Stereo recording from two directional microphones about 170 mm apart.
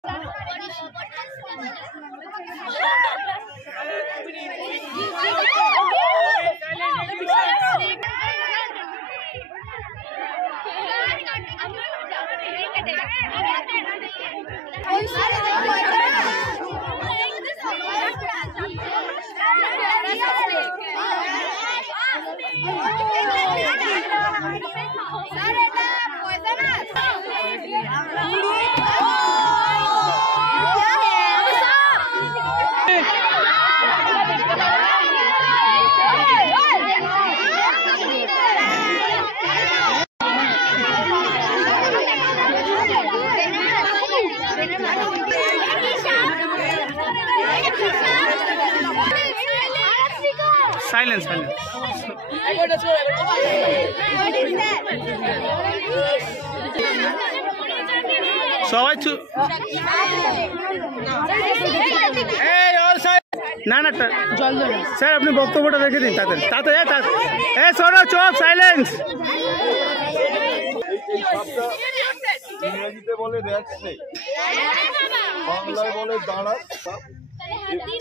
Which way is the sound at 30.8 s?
90° left.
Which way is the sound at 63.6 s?
20° left (ahead or behind).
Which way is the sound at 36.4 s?
20° left (ahead or behind).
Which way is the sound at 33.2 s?
20° left (ahead or behind).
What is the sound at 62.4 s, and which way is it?
Speech, 90° left.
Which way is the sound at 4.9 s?
20° left (ahead or behind).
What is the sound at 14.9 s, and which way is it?
Chatter, 25° left (ahead or behind).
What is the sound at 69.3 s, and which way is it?
Children playing, 45° left (ahead or behind).